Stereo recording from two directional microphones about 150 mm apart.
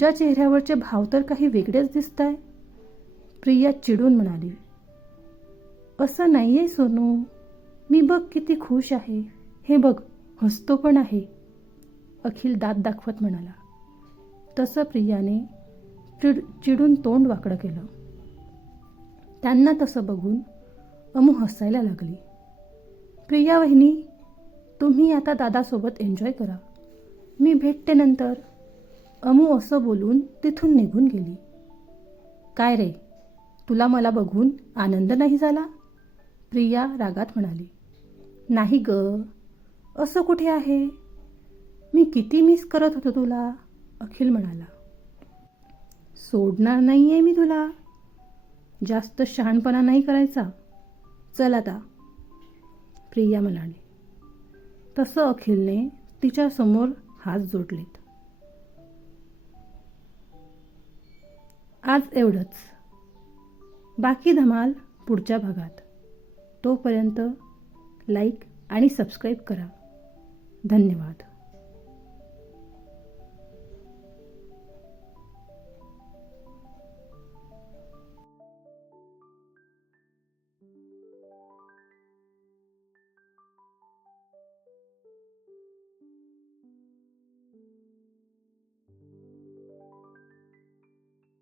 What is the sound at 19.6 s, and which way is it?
A woman's voice, 15° right (ahead or behind).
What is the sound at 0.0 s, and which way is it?
A woman's voice, 15° right (ahead or behind).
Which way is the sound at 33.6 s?
20° right (ahead or behind).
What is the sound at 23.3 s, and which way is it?
A woman's voice, 15° right (ahead or behind).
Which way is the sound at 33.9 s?
20° right (ahead or behind).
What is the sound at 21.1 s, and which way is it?
A woman's voice, 5° right (ahead or behind).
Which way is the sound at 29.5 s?
15° right (ahead or behind).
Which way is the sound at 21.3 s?
15° right (ahead or behind).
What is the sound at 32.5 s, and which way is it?
Speech, 20° right (ahead or behind).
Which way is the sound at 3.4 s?
15° right (ahead or behind).